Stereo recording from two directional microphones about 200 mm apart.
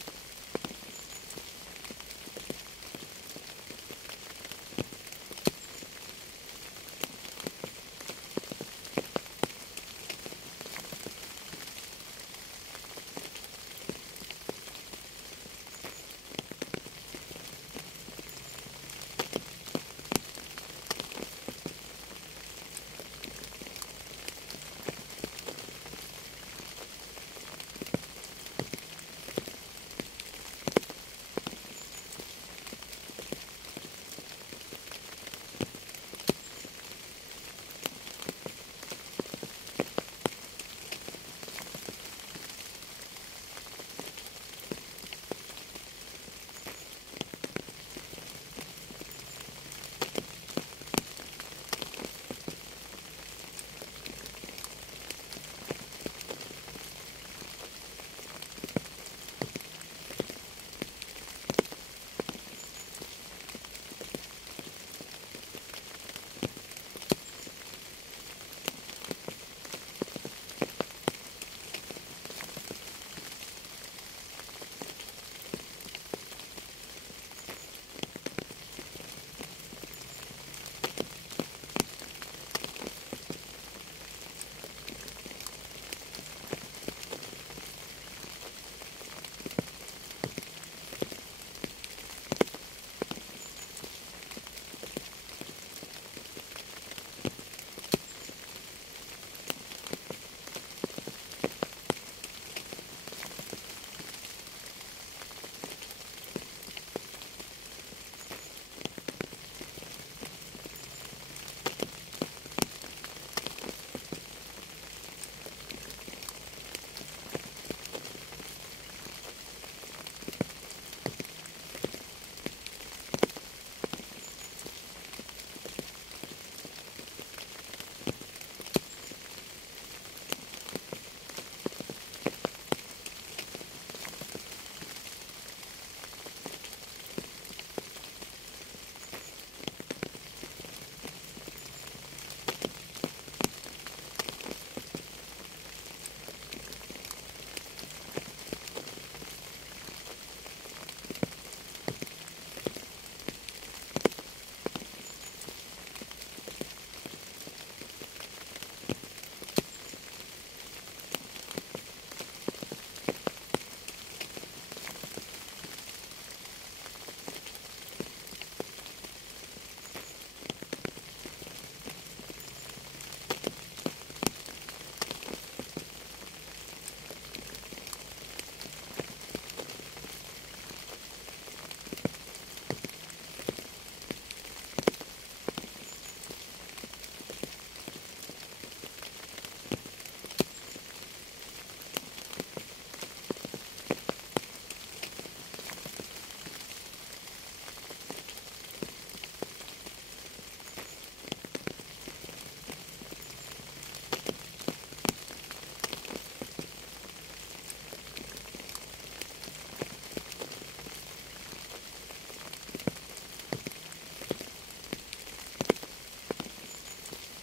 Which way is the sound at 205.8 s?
20° left (ahead or behind).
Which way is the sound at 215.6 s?
30° left (ahead or behind).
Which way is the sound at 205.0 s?
20° left (ahead or behind).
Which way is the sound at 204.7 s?
30° left (ahead or behind).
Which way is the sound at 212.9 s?
15° right (ahead or behind).